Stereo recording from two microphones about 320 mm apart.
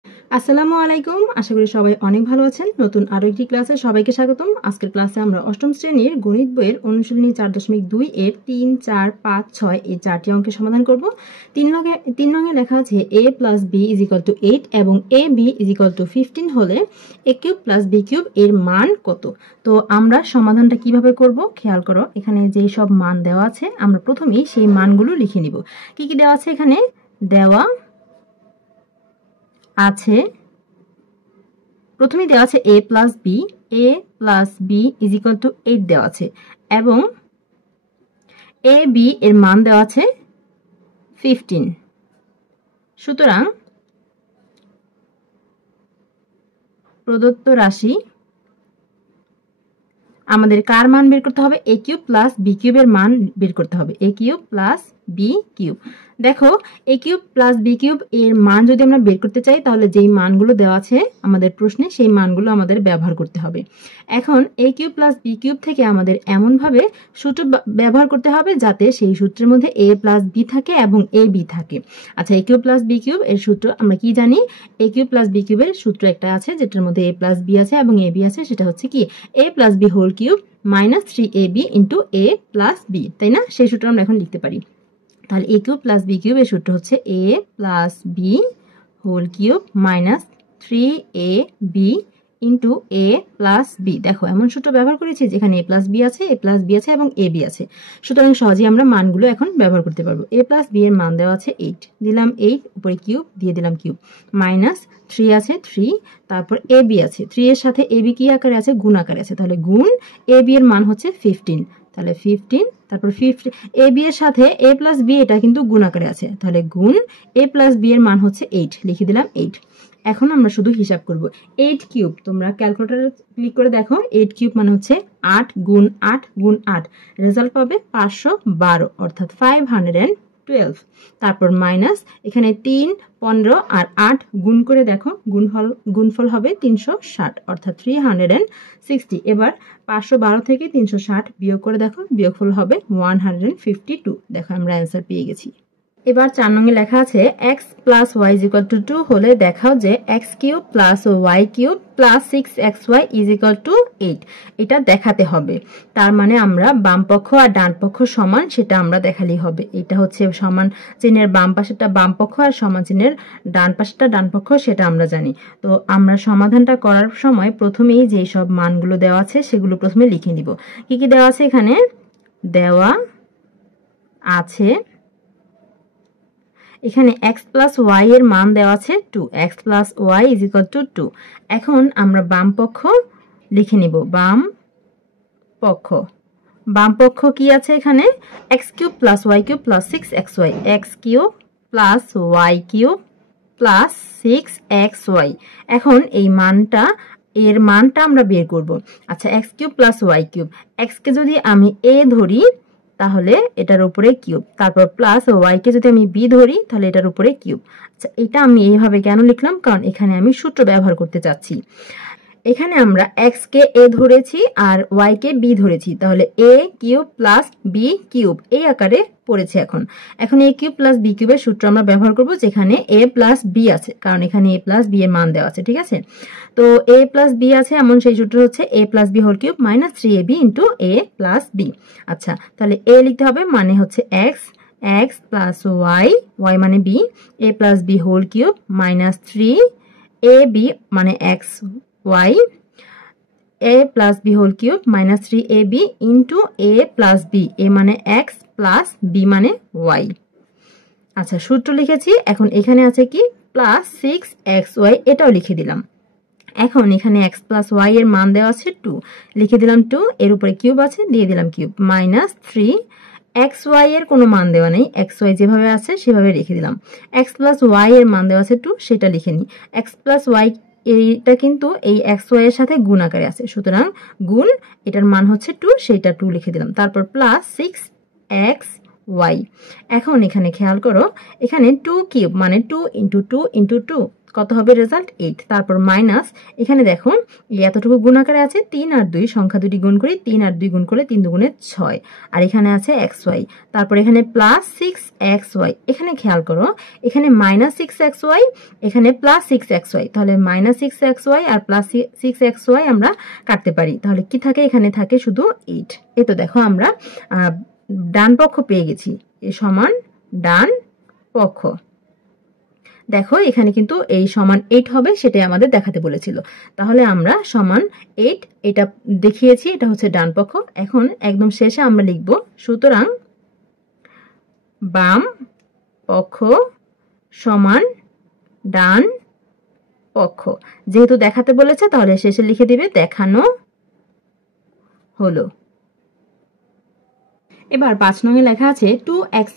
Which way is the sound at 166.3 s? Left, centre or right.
Left.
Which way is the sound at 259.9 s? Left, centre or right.
Left.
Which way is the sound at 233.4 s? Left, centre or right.
Left.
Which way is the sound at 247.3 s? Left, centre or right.
Left.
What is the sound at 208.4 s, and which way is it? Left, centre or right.
Speech, left.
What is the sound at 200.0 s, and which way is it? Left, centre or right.
A woman's voice, left.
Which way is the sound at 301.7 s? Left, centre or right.
Left.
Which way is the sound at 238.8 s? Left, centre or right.
Left.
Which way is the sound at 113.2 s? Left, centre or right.
Left.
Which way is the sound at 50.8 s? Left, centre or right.
Left.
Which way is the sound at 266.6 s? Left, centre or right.
Left.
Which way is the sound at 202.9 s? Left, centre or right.
Left.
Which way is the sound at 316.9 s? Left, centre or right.
Left.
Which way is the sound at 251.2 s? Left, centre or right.
Left.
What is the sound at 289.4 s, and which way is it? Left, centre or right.
Speech, left.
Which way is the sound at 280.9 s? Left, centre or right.
Left.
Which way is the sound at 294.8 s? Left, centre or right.
Left.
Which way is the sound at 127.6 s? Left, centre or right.
Left.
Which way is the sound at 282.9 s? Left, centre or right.
Left.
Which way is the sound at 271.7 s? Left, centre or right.
Left.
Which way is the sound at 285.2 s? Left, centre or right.
Left.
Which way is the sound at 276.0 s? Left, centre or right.
Left.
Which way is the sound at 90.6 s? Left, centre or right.
Left.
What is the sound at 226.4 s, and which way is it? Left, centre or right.
A woman's voice, left.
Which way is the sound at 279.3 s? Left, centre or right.
Left.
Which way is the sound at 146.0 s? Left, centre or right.
Left.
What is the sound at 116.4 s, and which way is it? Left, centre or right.
Speech, left.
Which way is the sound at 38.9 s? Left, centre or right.
Left.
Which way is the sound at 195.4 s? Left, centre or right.
Left.